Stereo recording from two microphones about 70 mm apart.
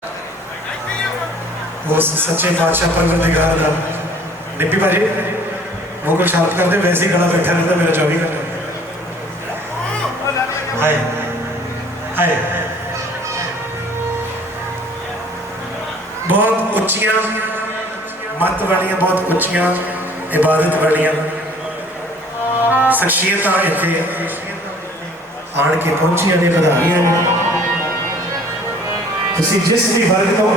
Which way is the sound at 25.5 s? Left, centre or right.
Right.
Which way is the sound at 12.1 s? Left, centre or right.
Right.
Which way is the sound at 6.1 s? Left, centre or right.
Right.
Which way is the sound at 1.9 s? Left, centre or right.
Right.